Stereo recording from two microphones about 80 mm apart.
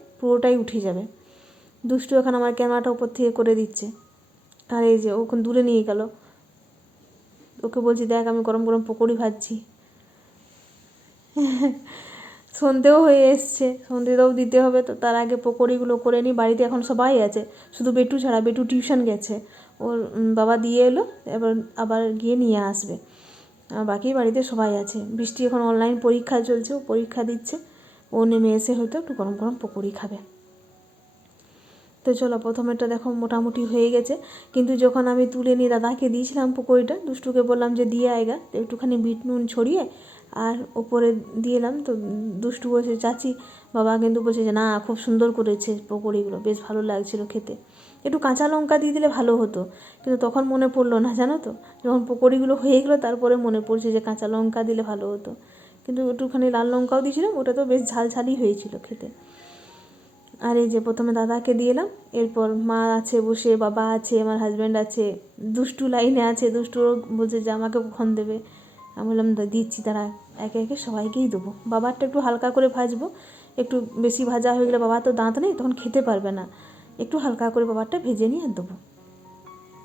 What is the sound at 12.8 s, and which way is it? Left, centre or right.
A woman's voice, right.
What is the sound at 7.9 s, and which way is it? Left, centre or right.
A woman's voice, right.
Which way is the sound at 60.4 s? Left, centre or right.
Right.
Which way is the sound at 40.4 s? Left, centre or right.
Right.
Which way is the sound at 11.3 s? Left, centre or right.
Right.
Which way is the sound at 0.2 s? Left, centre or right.
Centre.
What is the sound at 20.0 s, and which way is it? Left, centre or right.
Speech, centre.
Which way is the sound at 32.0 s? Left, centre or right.
Centre.